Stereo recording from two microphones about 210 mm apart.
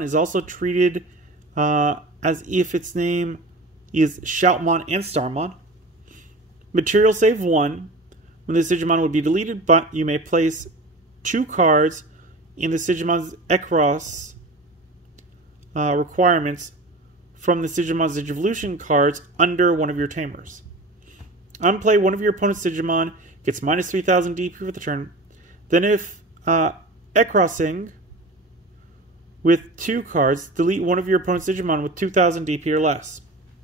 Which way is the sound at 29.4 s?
40° right (ahead or behind).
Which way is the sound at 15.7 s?
35° right (ahead or behind).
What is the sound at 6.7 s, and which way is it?
Speech, 35° right (ahead or behind).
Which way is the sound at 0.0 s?
35° right (ahead or behind).